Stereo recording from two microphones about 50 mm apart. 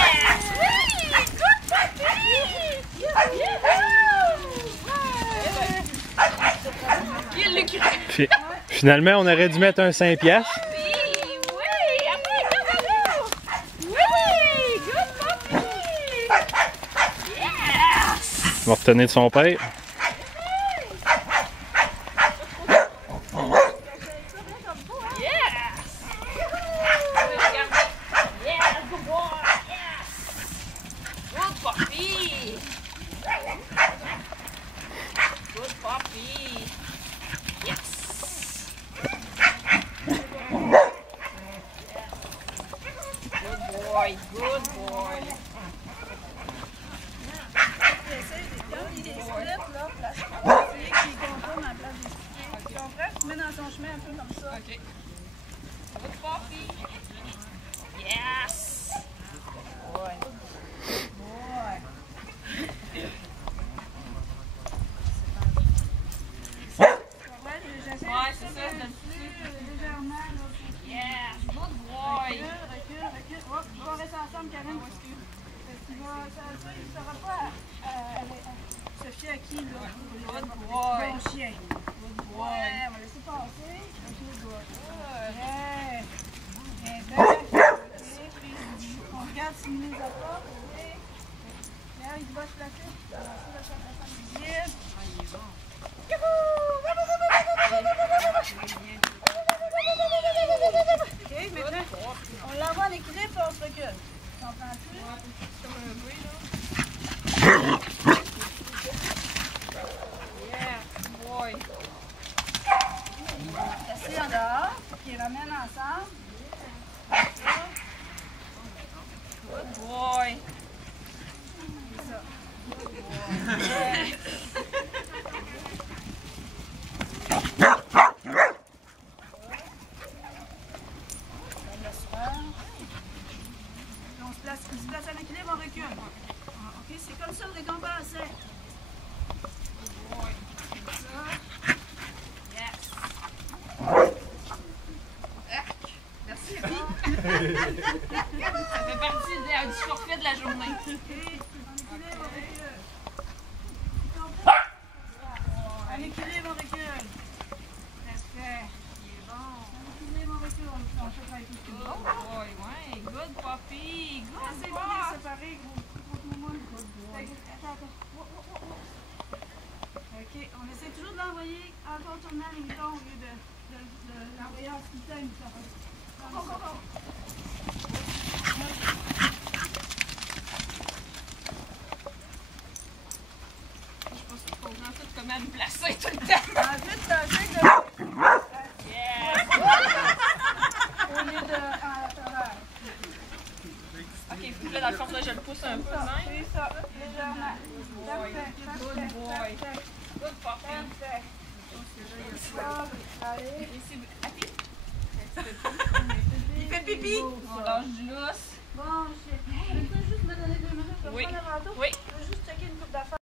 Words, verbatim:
Finalement, on aurait dû mettre un cinq piastres. Oui, oui, après, oui, good puppy. Yes. Il va retenir de son père. Boy, good boy. Il des splits là, place qui contourne en place des splits. Tu comprends? Tu mets dans son chemin un peu comme ça. OK. Good puppy. Yes. Boy. Boy. Ouais, c'est ça, légèrement. Yes, good boy. Recule, recule. Oh, on va rester ensemble, Karen. Parce qu'il va, ça, ça, il ne saura pas à, à, à se fier à qui, là. Good boy. Bon chien. Good boy. Ouais, on va laisser passer. Ok, good. Ouais. On regarde s'il nous apporte. Ok. Là, il va se placer. On va essayer de se placer du guide. Ah, il est bon. Ok, maintenant, on l'envoie en équilibre et on se recule. Comprends-tu? C'est comme un bruit, là. Yeah, boy. Assis en dehors, qui ramène ensemble. Good boy. C'est ça. Good boy. Yeah. Il se place en équilibre, on recule. Ah, ok, c'est comme ça le récompensé. Oui. Comme ça. Yes. Merci, Abby. Ça fait partie de, du forfait de la journée. Ok, en équilibre, on recule. En équilibre, on recule. Parfait. Il est bon. En équilibre, on recule. On fait avec tout. Oh boy, ouais. Good puppy. Good. C'est bien séparé, gros. Good boy. Attends, attends. Ok, on essaie toujours de l'envoyer en contournant les moutons au lieu de, de, de l'envoyer en splittant les moutons. Oh, oh, oh. Je sais pas si je comprends tout comment me placer tout le temps. En fait, tâcher de... Yes! Au lieu de... en travers. Ok, puis là, dans le fond, là, je le pousse un peu. C'est ça, légèrement. Good boy. Good puppy. Allez. Il fait pipi. On lâche du lousse. Bon, je... Tu peux juste me donner deux minutes? Oui. Oui. Je veux juste checker une coupe d'affaires.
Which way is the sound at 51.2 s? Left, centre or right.
Right.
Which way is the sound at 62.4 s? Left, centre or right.
Right.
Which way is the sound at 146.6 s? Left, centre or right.
Right.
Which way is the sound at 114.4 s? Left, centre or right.
Centre.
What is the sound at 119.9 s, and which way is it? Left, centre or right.
Speech, centre.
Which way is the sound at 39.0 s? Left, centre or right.
Centre.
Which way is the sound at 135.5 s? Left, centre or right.
Centre.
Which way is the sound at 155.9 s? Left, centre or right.
Centre.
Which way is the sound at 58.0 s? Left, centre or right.
Centre.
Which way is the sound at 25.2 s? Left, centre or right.
Centre.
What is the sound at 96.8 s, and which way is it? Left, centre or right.
Dog, right.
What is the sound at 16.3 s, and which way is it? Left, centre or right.
Dog, centre.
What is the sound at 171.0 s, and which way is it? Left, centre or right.
Speech, centre.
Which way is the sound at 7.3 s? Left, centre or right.
Centre.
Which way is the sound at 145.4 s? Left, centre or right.
Centre.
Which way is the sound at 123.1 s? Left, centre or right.
Centre.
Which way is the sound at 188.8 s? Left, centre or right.
Right.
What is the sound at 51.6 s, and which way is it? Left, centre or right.
Clip-clop, centre.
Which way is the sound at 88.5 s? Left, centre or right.
Centre.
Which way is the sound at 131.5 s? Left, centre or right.
Centre.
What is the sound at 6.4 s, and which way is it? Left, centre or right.
Dog, right.